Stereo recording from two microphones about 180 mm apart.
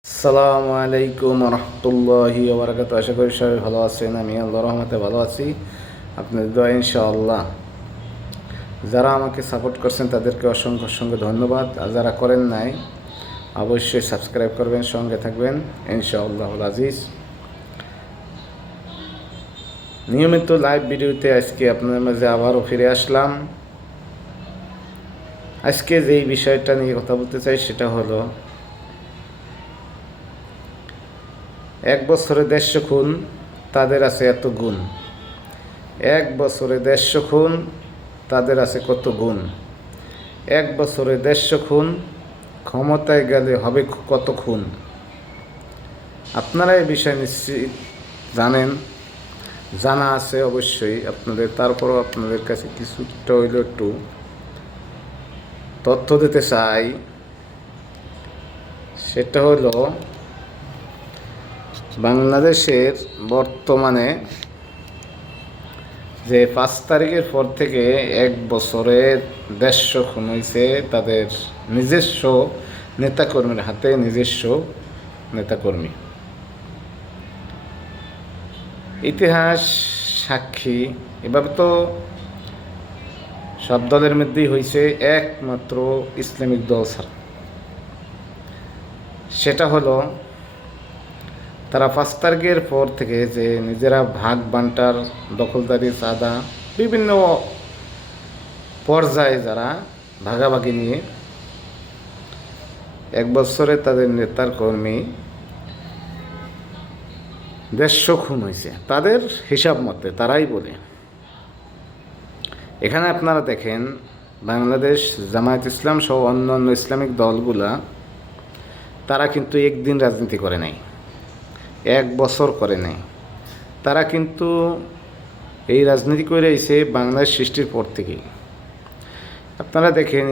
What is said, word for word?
আসসালামু আলাইকুম রহমতুল্লাহি ওয়া বারাকাতুহু। আশা করি সবাই ভালো আছেন। আমি আল্লাহর রহমতে ভালো আছি, আপনাদের দোয়া ইনশাআল্লাহ। যারা আমাকে সাপোর্ট করছেন তাদেরকে অসংখ্য অসংখ্য ধন্যবাদ, আর যারা করেন নাই অবশ্যই সাবস্ক্রাইব করবেন, সঙ্গে থাকবেন ইনশাআল্লাহুল আজিজ। নিয়মিত লাইভ ভিডিওতে আজকে আপনাদের মাঝে আবারও ফিরে আসলাম। আজকে যেই বিষয়টা নিয়ে কথা বলতে চাই সেটা হলো এক বছরে দেড়শো খুন, তাদের আছে এত গুণ। এক বছরে দেড়শো খুন, তাদের আছে কত গুণ। এক বছরে দেড়শো খুন, ক্ষমতায় গেলে হবে কত খুন। আপনারা এই বিষয় নিশ্চিত জানেন, জানা আছে অবশ্যই আপনাদের। তারপরও আপনাদের কাছে কিছুটা হইল একটু তথ্য দিতে চাই। সেটা হলো বাংলাদেশের বর্তমানে যে পাঁচ তারিখের পর থেকে এক বছরে দেড়শো খুন হয়েছে, তাদের নিজস্ব নেতাকর্মীর হাতে, নিজস্ব নেতাকর্মী। ইতিহাস সাক্ষী, এভাবে তো সব দলের মধ্যেই হয়েছে, একমাত্র ইসলামিক দল ছাড়া। সেটা হলো তারা পাঁচ তারিখের পর থেকে যে নিজেরা ভাগ বান্টার, দখলদারি, চাঁদা, বিভিন্ন পর্যায়ে যারা ভাগাভাগি নিয়ে এক বছরে তাদের নেতার কর্মী দেড়শো খুন হয়েছে, তাদের হিসাব মতে তারাই বলে। এখানে আপনারা দেখেন বাংলাদেশ জামায়াত ইসলাম সহ অন্যান্য ইসলামিক দলগুলা তারা কিন্তু একদিন রাজনীতি করে নাই, এক বছর করে নাই। তারা কিন্তু এই রাজনীতি করে এসে বাংলাদেশ সৃষ্টির পর থেকেই। আপনারা দেখেন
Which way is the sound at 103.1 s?
5° left (ahead or behind).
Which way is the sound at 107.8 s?
10° left (ahead or behind).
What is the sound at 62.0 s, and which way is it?
Speech, 15° left (ahead or behind).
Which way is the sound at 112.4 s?
10° left (ahead or behind).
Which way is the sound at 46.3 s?
10° left (ahead or behind).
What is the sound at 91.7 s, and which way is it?
Speech, 10° left (ahead or behind).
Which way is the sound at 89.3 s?
10° left (ahead or behind).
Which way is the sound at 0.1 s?
10° left (ahead or behind).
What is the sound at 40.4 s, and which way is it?
A man's voice, 10° left (ahead or behind).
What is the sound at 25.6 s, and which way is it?
A man's voice, 10° left (ahead or behind).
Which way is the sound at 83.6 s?
10° left (ahead or behind).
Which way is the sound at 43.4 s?
10° left (ahead or behind).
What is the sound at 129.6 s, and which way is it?
A man's voice, 10° left (ahead or behind).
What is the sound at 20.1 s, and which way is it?
Speech, 10° left (ahead or behind).